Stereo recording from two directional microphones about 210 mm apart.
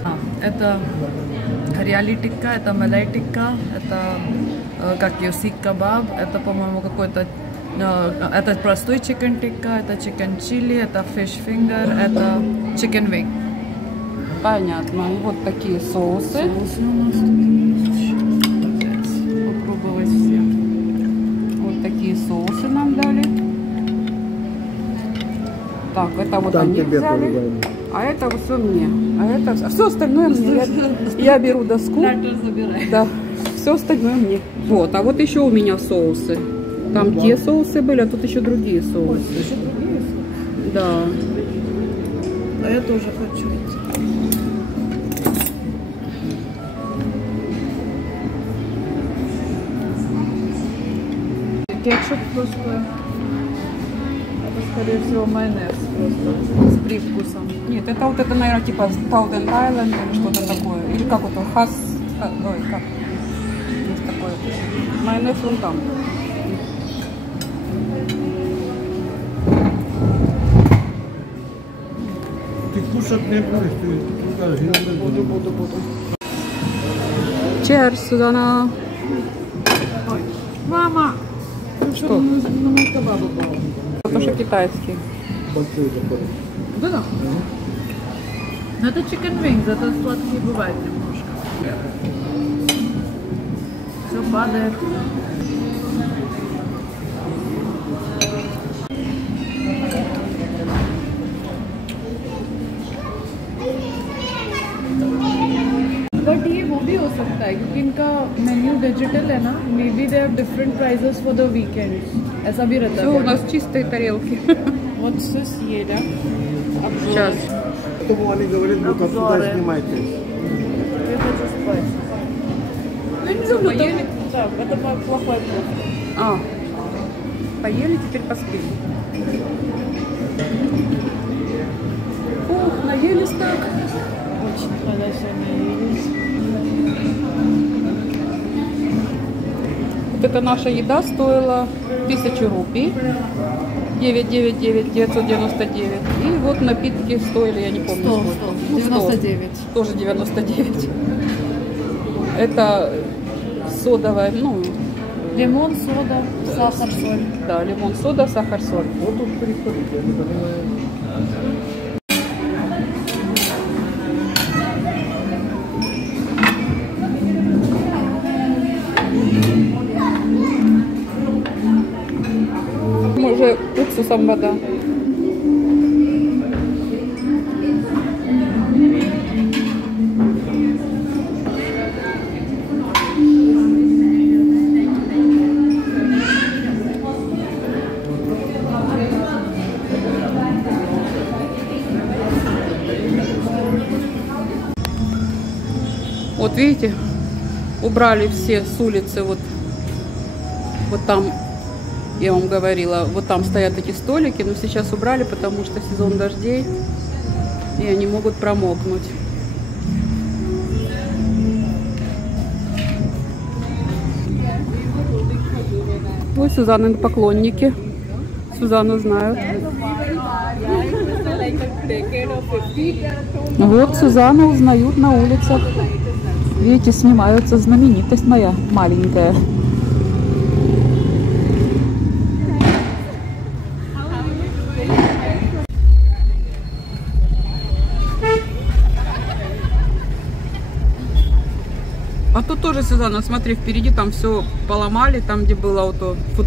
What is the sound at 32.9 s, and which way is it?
A woman's voice, 15° left (ahead or behind).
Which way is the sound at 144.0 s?
5° right (ahead or behind).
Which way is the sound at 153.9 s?
5° right (ahead or behind).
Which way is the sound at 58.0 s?
10° right (ahead or behind).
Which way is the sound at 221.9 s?
10° right (ahead or behind).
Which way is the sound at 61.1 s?
10° right (ahead or behind).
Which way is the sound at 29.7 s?
15° left (ahead or behind).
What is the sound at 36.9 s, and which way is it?
A woman's voice, 10° left (ahead or behind).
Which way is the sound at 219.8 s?
15° left (ahead or behind).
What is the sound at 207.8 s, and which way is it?
Speech, centre (ahead or behind).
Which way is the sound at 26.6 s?
10° left (ahead or behind).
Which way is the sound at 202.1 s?
Centre (ahead or behind).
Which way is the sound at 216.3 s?
10° right (ahead or behind).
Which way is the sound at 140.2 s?
5° right (ahead or behind).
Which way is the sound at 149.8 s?
Centre (ahead or behind).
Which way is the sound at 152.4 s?
Centre (ahead or behind).